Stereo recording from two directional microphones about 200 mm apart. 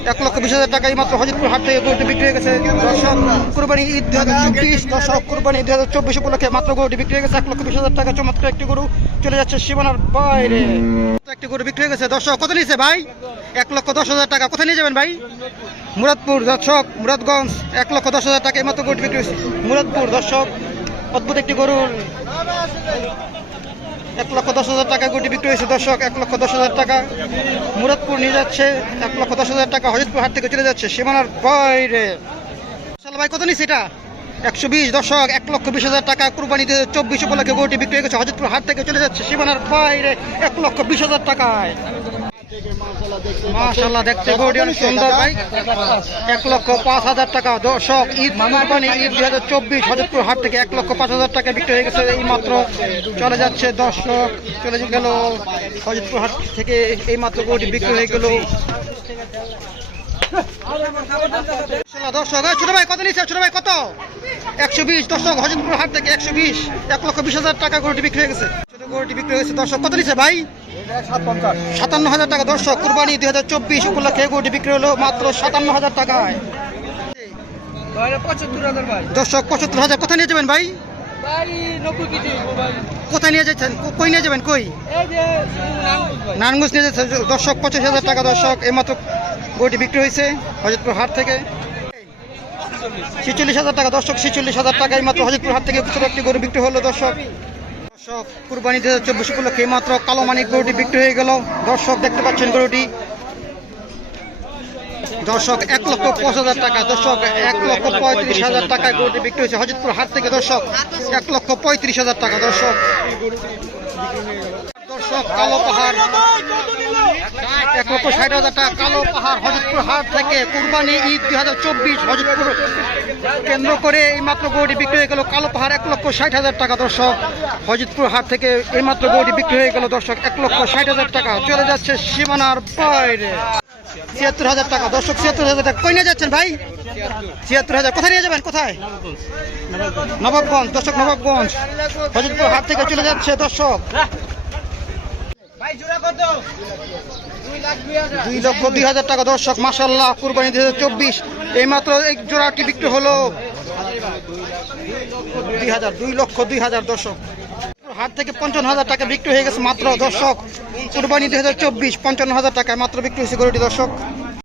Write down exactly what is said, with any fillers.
এক লক্ষ বিশ হাজার টাকা মাত্র হযরতপুর হাট থেকে গরুটি বিক্রি হয়ে গেছে। দর্শক কুরবানি ঈদ দুই হাজার চব্বিশ দর্শক কুরবানি দুই হাজার চব্বিশ উপলক্ষে মাত্র গরুটি বিক্রি হয়ে গেছে এক লক্ষ বিশ হাজার টাকা। চমৎকার একটি গরু চলে যাচ্ছে সীমানার বাইরে। একটি গরু বিক্রি হয়ে গেছে। দর্শক কত নিয়েছে ভাই? এক লক্ষ দশ হাজার টাকা। কোথায় নিয়ে যাবেন ভাই? মুরাদপুর। দর্শক মুরাদগঞ্জ এক লক্ষ দশ হাজার টাকা মাত্র গরুটি বিক্রি হয়েছে মুরাদপুর। দর্শক অদ্ভুত একটি গরু এক লক্ষ দশ হাজার টাকা গরুটি বিক্রি হয়েছে। দর্শক এক লক্ষ দশ হাজার টাকা মুরাদপুর নিয়ে যাচ্ছে এক লক্ষ দশ হাজার টাকা হযরতপুর হাট থেকে চলে যাচ্ছে সীমানার বাইরে। ভাই কত নিচ্ছে এটা? একশো বিশ। দর্শক এক লক্ষ বিশ হাজার টাকা কুরবানি দুই হাজার চব্বিশ উপলক্ষে গরুটি বিক্রি হয়ে গেছে হযরতপুর হাট থেকে চলে যাচ্ছে সীমানার বাইরে এক লক্ষ বিশ হাজার টাকায়। মাশাআল্লাহ দেখতে গরুটি অনেক সুন্দর ভাই। এক লক্ষ পাঁচ হাজার টাকা। দর্শক ঈদ কুরবানি ঈদ দুই হাজার চব্বিশ হযরতপুর হাট থেকে এক লক্ষ পাঁচ হাজার টাকা বিক্রি হয়ে গেছে এই মাত্র চলে যাচ্ছে। দর্শক চলে গেল হযরতপুর হাট থেকে এই মাত্র গরুটি বিক্রি হয়ে গেল। দর্শক ছোট ভাই কত নিচ্ছে? ছোট ভাই কত? একশো বিশ। দর্শক হযরতপুর হাট থেকে একশো বিশ এক লক্ষ বিশ হাজার টাকা গরুটি বিক্রি হয়ে গেছে। ছোট গরুটি বিক্রি হয়েছে। দর্শক কত নিচ্ছে ভাই? সাতান্ন হাজার টাকা। দর্শক কুরবানি দুই হাজার চব্বিশ উপলক্ষে গরুটি বিক্রি হলো মাত্র সাতান্ন হাজার টাকায়। দর্শক পঁচাত্তর হাজার। কোথায় নিয়ে যাবেন ভাই? কোথায় নিয়ে যাচ্ছেন? কই নিয়ে যাবেন? কই নারায়ণগঞ্জ নিয়ে যাচ্ছে। দর্শক পঁচিশ হাজার টাকা। দর্শক এইমাত্র গরুটি বিক্রি হয়েছে হযরতপুর হাট থেকে ছেচল্লিশ হাজার টাকা। দর্শক ছেচল্লিশ হাজার টাকা এইমাত্র হযরতপুর হাট থেকে ছোট একটি গরু বিক্রি হলো। দর্শক দর্শক কুরবানি দুই হাজার চব্বিশ উপলক্ষে মাত্র কালো মানিক গরুটি বিক্রি হয়ে গেল। দর্শক দেখতে পাচ্ছেন গরুটি। দর্শক এক লক্ষ পাঁচ হাজার টাকা। দর্শক এক লক্ষ পঁয়ত্রিশ হাজার টাকায় গরুটি বিক্রি হয়েছে হযরতপুর হাট থেকে। দর্শক এক লক্ষ পঁয়ত্রিশ হাজার টাকা। দর্শক দর্শক কালো পাহাড় এক লক্ষ ষাট হাজার টাকা কালো পাহাড় হযরতপুর হাট থেকে কুরবানি ঈদ দুই হাজার চব্বিশ হযরতপুর কেন্দ্র করে এই মাত্র গরুটি বিক্রি হয়ে গেল কালো পাহাড় এক লক্ষ ষাট হাজার টাকা। দর্শক হযরতপুর হাট থেকে এই মাত্র গরুটি বিক্রি হয়ে গেল। দর্শক এক লক্ষ ষাট হাজার টাকা চলে যাচ্ছে সীমানার বাইরে ছিয়াত্তর হাজার টাকা। দর্শক ছিয়াত্তর হাজার টাকা। কই নিয়ে যাচ্ছেন ভাই? ছিয়াত্তর হাজার। কোথায় নিয়ে যাবেন? কোথায়? নবাবগঞ্জ। দর্শক নবাবগঞ্জ হযরতপুর হাট থেকে চলে যাচ্ছে। দর্শক দুই লক্ষ দুই হাজার টাকা। দর্শক মাশাআল্লাহ কুরবানি দুই হাজার চব্বিশ এই মাত্র এক জোড়াটি বিক্রি হলো দুই হাজার দুই লক্ষ দুই হাজার। দর্শক হাট থেকে পঞ্চান্ন হাজার টাকা বিক্রি হয়ে গেছে মাত্র। দর্শক কুরবানি দুই হাজার চব্বিশ পঞ্চান্ন হাজার টাকায় মাত্র বিক্রি হয়েছে গরুটি। দর্শক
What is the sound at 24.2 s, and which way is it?
Speech, centre (ahead or behind).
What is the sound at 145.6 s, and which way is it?
Speech, 55° left (ahead or behind).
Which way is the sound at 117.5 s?
60° left (ahead or behind).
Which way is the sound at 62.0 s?
5° left (ahead or behind).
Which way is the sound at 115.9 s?
30° right (ahead or behind).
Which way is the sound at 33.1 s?
Centre (ahead or behind).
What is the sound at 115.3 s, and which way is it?
Speech, centre (ahead or behind).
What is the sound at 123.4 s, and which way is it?
A man's voice, 5° left (ahead or behind).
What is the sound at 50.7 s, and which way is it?
Speech, 10° right (ahead or behind).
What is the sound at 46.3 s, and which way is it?
Speech, 5° left (ahead or behind).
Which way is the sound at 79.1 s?
Centre (ahead or behind).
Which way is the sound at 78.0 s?
40° left (ahead or behind).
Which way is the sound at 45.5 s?
50° left (ahead or behind).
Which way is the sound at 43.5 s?
5° left (ahead or behind).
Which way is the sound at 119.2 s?
5° left (ahead or behind).